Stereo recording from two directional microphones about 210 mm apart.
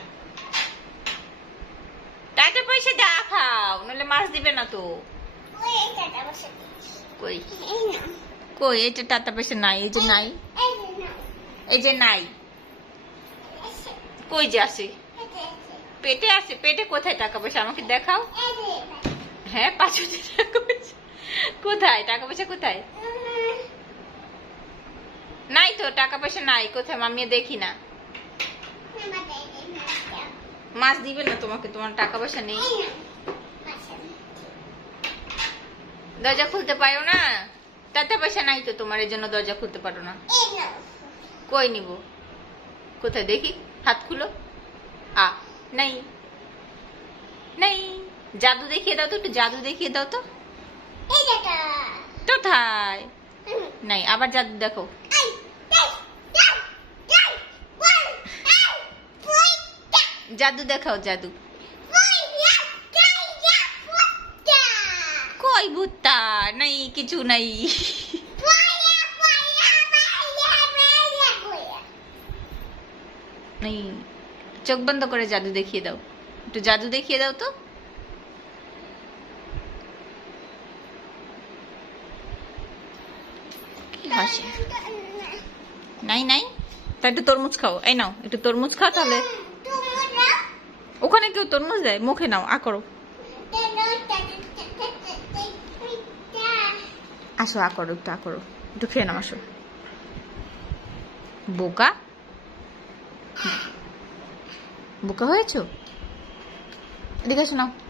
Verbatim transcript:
টাকা পয়সা দা খাও, নইলে মাছ দিবে না তো। কই কই এটা টাকা পয়সা নাই, এই যে নাই, এই যে নাই, কই যে আছে? পেটে আছে। পেটে কোথায় টাকা পয়সা আমাকে দেখাও। হ্যাঁ পাঁচশো টাকা পয়সা কোথায়? টাকা পয়সা কোথায়? নাই তো, টাকা পয়সা নাই। কোথায় মামি? দেখি না। মাছ দিবে না তোমাকে, তোমার টাকা পয়সা নেই। দরজা খুলতে পারো না, টাকা পয়সা নাই তো তোমার, এই জন্য দরজা খুলতে পারো না। কই নিব? কোথায় দেখি? হাত খুলো। আ নাই নাই। জাদু দেখিয়ে দাও তো, একটু জাদু দেখিয়ে দাও তো। কোথায়? নাই। আবার জাদু দেখো। জাদু দেখাও, জাদু। কই ভূতটা? নাই, কিছু নাই। নাই। চোখ বন্ধ করে জাদু দেখিয়ে দাও, একটু জাদু দেখিয়ে দাও তো। নাই নাই। তা একটু তরমুজ খাও। এই নাও, একটু তরমুজ খাও তাহলে। ওখানে কেউ তরমুজ দেয়? মুখে নাও, আ করো। আসো, আ করো, একটু আ করো, একটু খেয়ে নাও। আসো বোকা, বোকা হয়েছো। এদিকে আসো, নাও।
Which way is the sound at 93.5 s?
15° left (ahead or behind).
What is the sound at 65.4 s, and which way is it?
A woman's voice, centre (ahead or behind).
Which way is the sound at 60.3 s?
Centre (ahead or behind).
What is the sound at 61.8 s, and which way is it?
Children playing, 20° left (ahead or behind).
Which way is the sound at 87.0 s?
10° left (ahead or behind).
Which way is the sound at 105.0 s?
20° left (ahead or behind).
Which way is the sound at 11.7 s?
15° left (ahead or behind).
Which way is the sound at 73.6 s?
5° left (ahead or behind).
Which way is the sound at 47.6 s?
5° left (ahead or behind).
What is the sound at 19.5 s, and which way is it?
A woman's voice, 5° left (ahead or behind).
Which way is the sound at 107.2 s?
20° left (ahead or behind).